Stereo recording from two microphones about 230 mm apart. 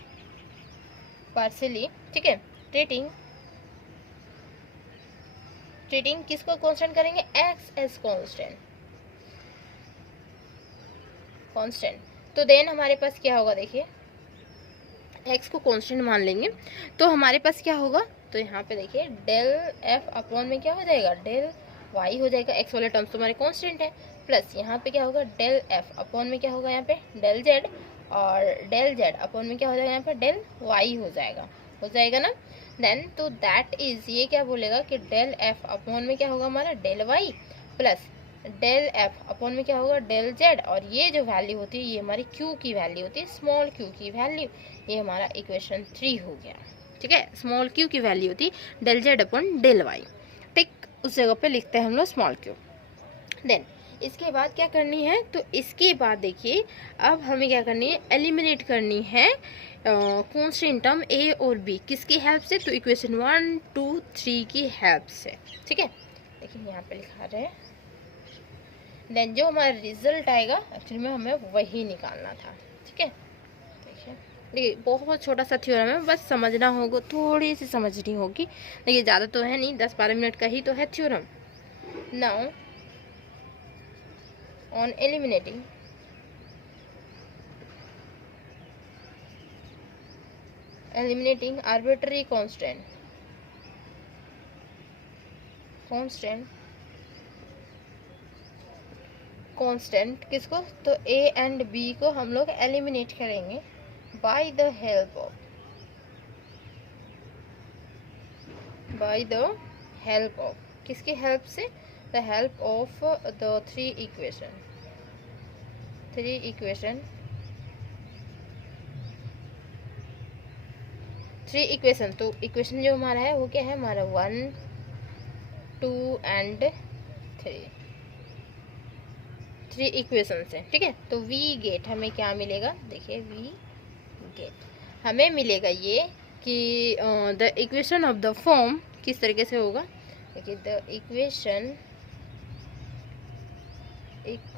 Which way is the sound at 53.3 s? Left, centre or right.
Left.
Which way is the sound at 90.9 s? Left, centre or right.
Left.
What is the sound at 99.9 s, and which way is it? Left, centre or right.
A woman's voice, left.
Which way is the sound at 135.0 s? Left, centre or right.
Left.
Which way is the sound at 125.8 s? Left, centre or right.
Left.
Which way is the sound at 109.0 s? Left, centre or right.
Left.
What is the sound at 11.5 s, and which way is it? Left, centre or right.
A woman's voice, left.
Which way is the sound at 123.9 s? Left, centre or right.
Left.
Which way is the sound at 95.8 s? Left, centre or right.
Left.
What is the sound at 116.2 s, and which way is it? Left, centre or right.
A woman's voice, left.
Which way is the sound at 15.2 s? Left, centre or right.
Left.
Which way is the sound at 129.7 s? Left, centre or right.
Left.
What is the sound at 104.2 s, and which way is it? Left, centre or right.
A woman's voice, left.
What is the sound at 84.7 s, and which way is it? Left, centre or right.
A woman's voice, left.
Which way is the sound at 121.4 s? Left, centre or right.
Left.